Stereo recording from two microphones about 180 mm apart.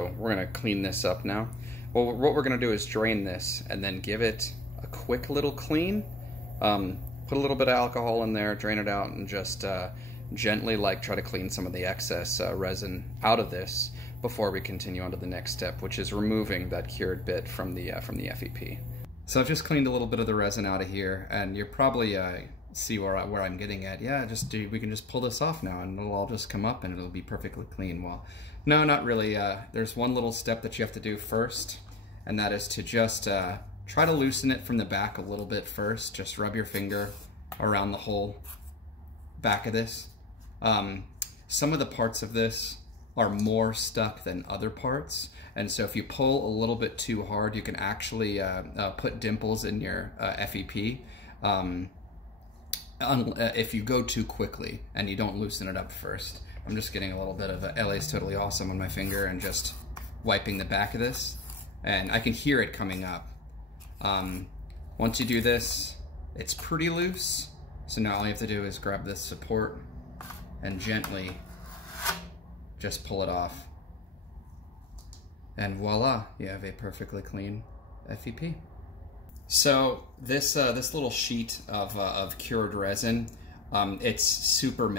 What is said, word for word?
We're gonna clean this up now. Well, what we're gonna do is drain this and then give it a quick little clean. Um, put a little bit of alcohol in there, drain it out, and just uh, gently like try to clean some of the excess uh, resin out of this before we continue on to the next step, which is removing that cured bit from the, uh, from the F E P. So I've just cleaned a little bit of the resin out of here, and you're probably uh, see where, I, where I'm getting at. Yeah, just do, we can just pull this off now and it'll all just come up and it'll be perfectly clean. Well, no, not really. Uh, there's one little step that you have to do first, and that is to just uh, try to loosen it from the back a little bit first. Just rub your finger around the whole back of this. Um, some of the parts of this are more stuck than other parts, and so if you pull a little bit too hard, you can actually uh, uh, put dimples in your uh, F E P. Um, if you go too quickly and you don't loosen it up first. I'm just getting a little bit of a L A's Totally Awesome on my finger and just wiping the back of this, and I can hear it coming up. Um, once you do this, it's pretty loose, so now all you have to do is grab this support and gently just pull it off. And voila, you have a perfectly clean F E P. So this uh, this little sheet of, uh, of cured resin, um, it's super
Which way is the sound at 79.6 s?
50° left (ahead or behind).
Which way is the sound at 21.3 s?
70° left (ahead or behind).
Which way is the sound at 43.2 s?
75° left (ahead or behind).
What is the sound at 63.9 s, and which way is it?
Speech, 75° left (ahead or behind).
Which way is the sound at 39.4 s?
75° left (ahead or behind).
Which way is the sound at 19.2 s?
75° left (ahead or behind).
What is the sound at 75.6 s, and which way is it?
Speech, 75° left (ahead or behind).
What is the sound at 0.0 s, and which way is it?
Speech, 10° left (ahead or behind).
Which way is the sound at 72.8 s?
75° left (ahead or behind).